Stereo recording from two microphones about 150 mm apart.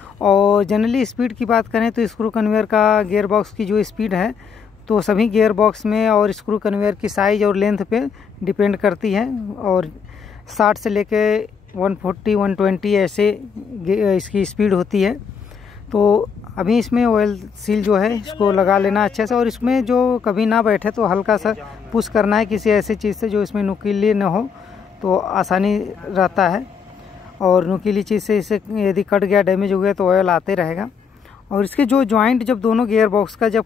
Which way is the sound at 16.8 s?
Centre (ahead or behind).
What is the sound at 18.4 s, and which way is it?
Speech, centre (ahead or behind).